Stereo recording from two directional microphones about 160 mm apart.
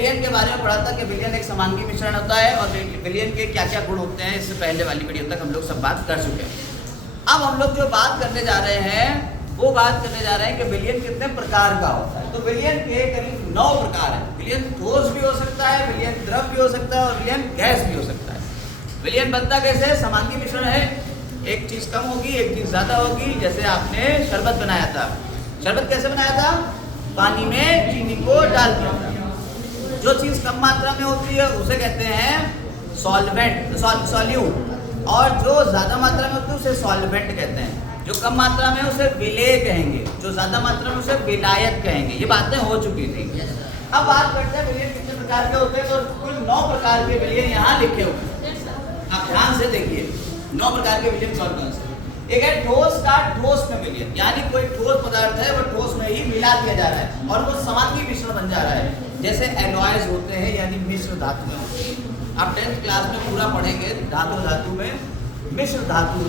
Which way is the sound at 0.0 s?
30° left (ahead or behind).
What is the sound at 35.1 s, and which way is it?
Speech, 25° left (ahead or behind).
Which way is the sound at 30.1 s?
15° left (ahead or behind).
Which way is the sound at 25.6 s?
15° left (ahead or behind).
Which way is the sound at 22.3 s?
5° left (ahead or behind).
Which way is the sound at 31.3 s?
10° left (ahead or behind).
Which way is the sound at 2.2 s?
Centre (ahead or behind).